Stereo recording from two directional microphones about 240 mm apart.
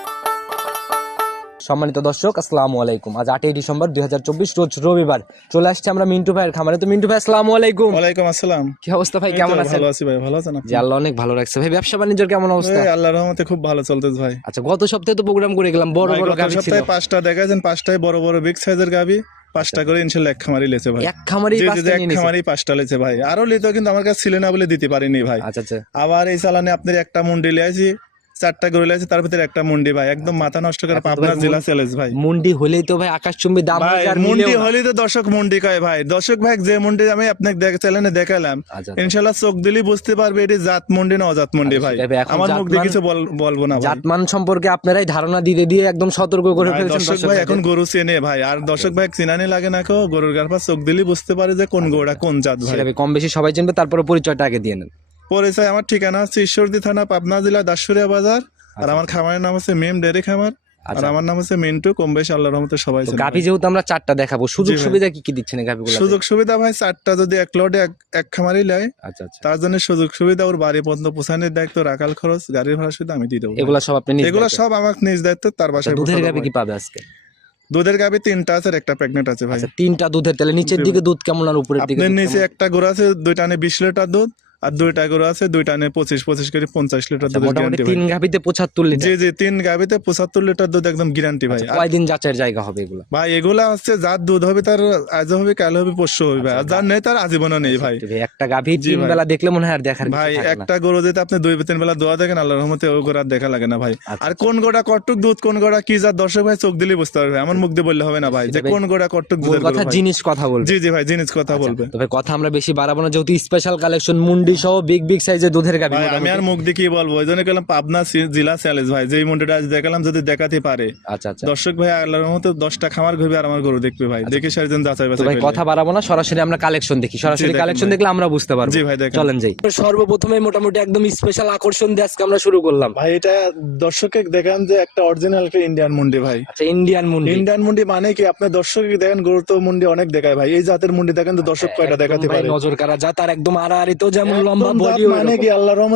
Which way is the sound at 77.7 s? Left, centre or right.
Left.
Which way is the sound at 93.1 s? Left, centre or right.
Left.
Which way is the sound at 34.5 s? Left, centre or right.
Left.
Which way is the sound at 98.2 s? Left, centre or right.
Centre.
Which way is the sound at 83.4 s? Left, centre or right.
Left.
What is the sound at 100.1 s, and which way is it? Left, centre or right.
A man's voice, left.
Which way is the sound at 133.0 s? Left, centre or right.
Left.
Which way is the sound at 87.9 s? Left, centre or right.
Centre.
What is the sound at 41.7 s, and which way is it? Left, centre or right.
A man's voice, left.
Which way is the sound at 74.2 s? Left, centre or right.
Left.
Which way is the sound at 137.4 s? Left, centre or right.
Left.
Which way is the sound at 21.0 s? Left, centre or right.
Centre.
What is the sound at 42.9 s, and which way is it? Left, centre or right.
A man's voice, left.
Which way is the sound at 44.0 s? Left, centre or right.
Centre.